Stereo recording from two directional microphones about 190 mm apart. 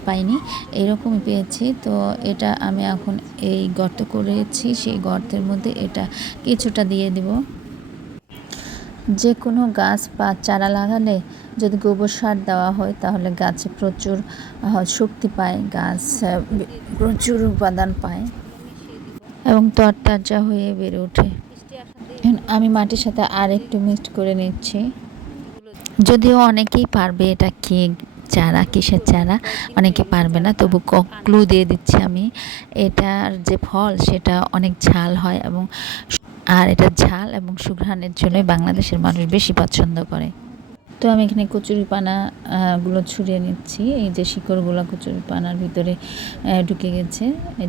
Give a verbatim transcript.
পাইনি, এরকমই পেয়েছি। তো এটা আমি এখন এই গর্ত করেছি, সেই গর্তের মধ্যে এটা কিছুটা দিয়ে দেব। যে কোনো গাছ বা চারা লাগালে যদি গোবর সার দেওয়া হয় তাহলে গাছে প্রচুর শক্তি পায়, গাছ প্রচুর উপাদান পায় এবং তরতাজা হয়ে বেড়ে ওঠে। আমি মাটির সাথে আর একটু মিক্সড করে নিচ্ছি। যদিও অনেকেই পারবে এটা কি চারা, কিসের চারা, অনেকে পারবে না, তবু ক্লু দিয়ে দিচ্ছি আমি। এটার যে ফল সেটা অনেক ঝাল হয় এবং আর এটা ঝাল এবং সুঘ্রাণের জন্য বাংলাদেশের মানুষ বেশি পছন্দ করে। তো আমি এখানে কচুরিপানাগুলো ছড়িয়ে নিচ্ছি। এই যে শিকড়গুলো কচুরিপানার ভিতরে ঢুকে গেছে,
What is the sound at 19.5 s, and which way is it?
A woman's voice, 45° right (ahead or behind).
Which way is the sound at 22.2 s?
35° right (ahead or behind).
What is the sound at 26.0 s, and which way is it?
A woman's voice, 55° right (ahead or behind).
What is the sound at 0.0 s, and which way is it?
Speech, 25° right (ahead or behind).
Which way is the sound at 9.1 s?
25° right (ahead or behind).